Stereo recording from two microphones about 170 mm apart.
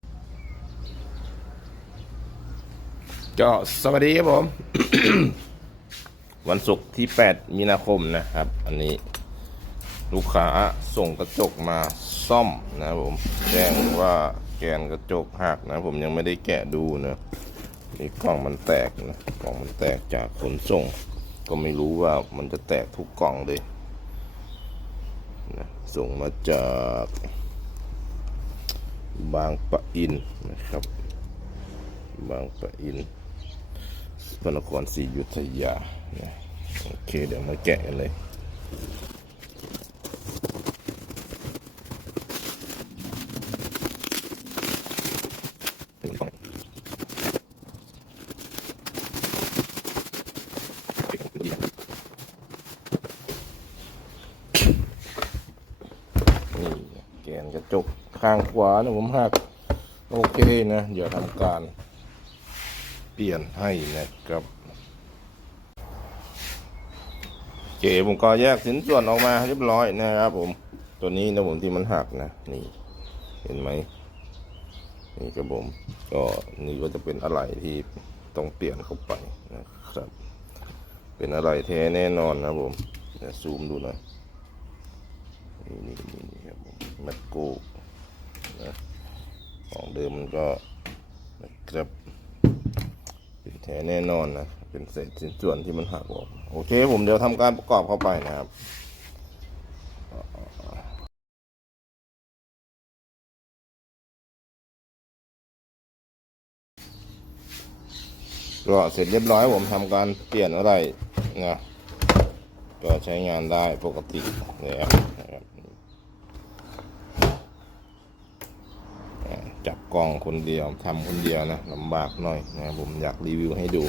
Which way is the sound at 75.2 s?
20° right (ahead or behind).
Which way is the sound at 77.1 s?
15° right (ahead or behind).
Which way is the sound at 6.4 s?
10° right (ahead or behind).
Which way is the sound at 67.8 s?
5° right (ahead or behind).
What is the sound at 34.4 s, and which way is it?
Speech, 20° right (ahead or behind).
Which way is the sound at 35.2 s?
25° right (ahead or behind).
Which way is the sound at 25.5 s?
15° right (ahead or behind).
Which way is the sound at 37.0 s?
45° right (ahead or behind).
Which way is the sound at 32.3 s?
10° right (ahead or behind).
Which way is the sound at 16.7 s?
15° right (ahead or behind).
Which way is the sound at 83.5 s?
25° right (ahead or behind).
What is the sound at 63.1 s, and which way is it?
Speech, centre (ahead or behind).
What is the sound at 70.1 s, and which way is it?
Speech, 30° right (ahead or behind).